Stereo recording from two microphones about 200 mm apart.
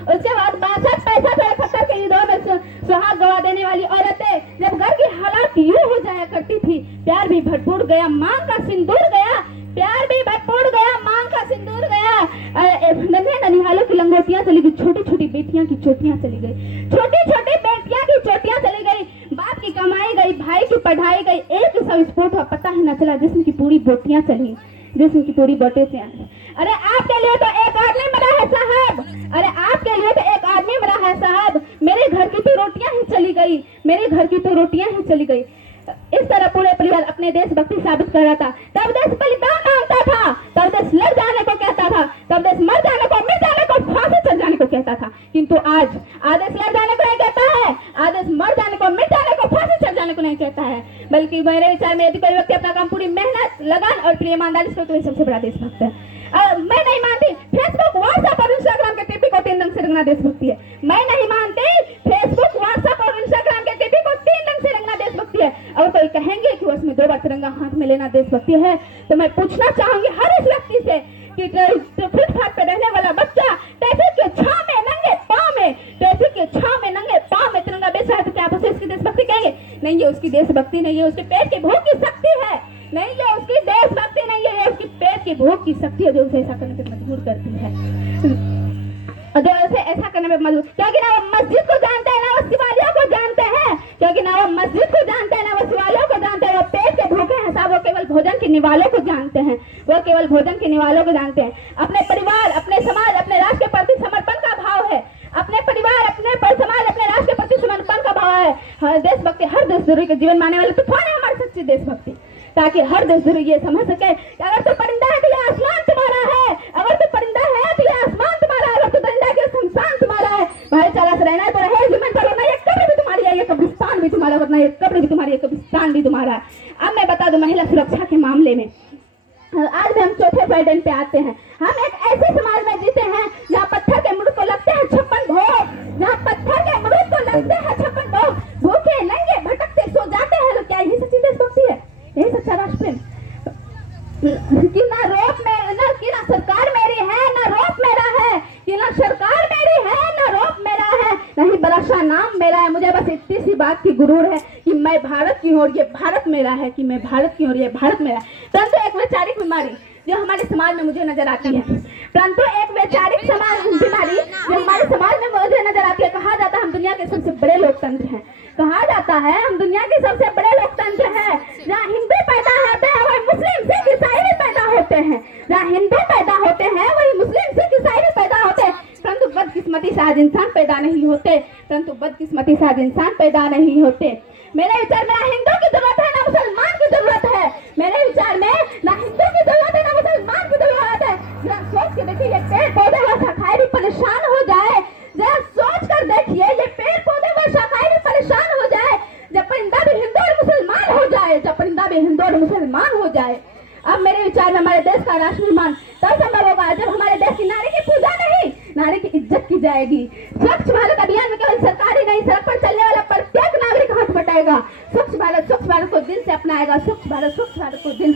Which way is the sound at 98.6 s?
35° right (ahead or behind).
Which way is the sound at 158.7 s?
20° right (ahead or behind).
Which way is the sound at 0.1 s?
30° right (ahead or behind).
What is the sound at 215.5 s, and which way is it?
A woman's voice, 35° right (ahead or behind).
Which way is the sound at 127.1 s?
35° right (ahead or behind).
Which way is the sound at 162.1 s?
30° right (ahead or behind).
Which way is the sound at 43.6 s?
30° right (ahead or behind).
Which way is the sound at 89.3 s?
35° right (ahead or behind).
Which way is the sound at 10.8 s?
30° right (ahead or behind).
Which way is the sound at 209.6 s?
50° right (ahead or behind).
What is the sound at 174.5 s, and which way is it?
A woman's voice, 30° right (ahead or behind).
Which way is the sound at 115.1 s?
35° right (ahead or behind).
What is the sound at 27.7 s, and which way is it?
Baby laughter, 35° right (ahead or behind).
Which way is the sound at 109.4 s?
30° right (ahead or behind).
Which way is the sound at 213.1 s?
40° right (ahead or behind).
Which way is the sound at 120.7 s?
35° right (ahead or behind).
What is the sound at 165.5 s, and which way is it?
A woman's voice, 25° right (ahead or behind).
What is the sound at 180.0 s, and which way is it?
A woman's voice, 40° right (ahead or behind).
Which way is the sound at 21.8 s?
30° right (ahead or behind).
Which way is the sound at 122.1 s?
35° right (ahead or behind).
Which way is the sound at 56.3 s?
35° right (ahead or behind).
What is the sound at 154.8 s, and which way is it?
A woman's voice, 30° right (ahead or behind).